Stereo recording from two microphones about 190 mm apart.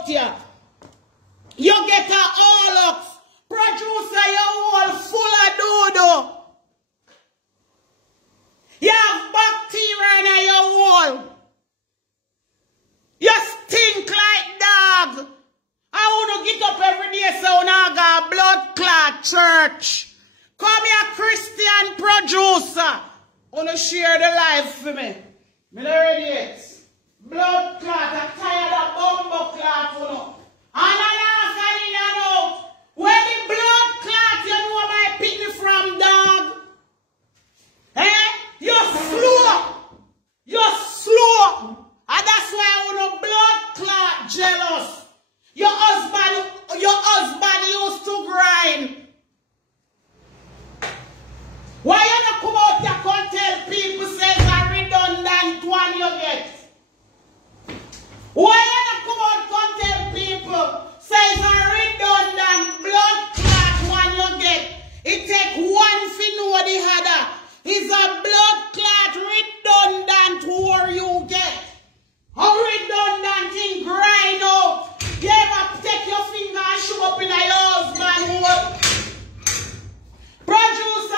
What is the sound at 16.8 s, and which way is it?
Speech, 10° right (ahead or behind).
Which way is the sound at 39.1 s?
15° right (ahead or behind).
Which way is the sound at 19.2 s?
20° right (ahead or behind).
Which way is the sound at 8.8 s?
20° right (ahead or behind).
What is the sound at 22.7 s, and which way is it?
A man's voice, 10° right (ahead or behind).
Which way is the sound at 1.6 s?
35° right (ahead or behind).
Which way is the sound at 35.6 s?
25° right (ahead or behind).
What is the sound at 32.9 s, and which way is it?
Child singing, centre (ahead or behind).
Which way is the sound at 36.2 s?
40° right (ahead or behind).